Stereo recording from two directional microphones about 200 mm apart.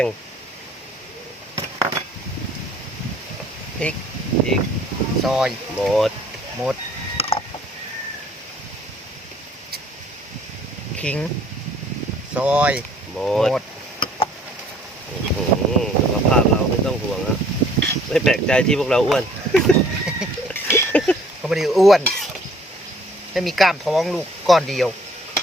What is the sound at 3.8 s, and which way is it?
Speech, 5° left (ahead or behind).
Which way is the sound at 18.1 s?
5° left (ahead or behind).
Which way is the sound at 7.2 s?
30° left (ahead or behind).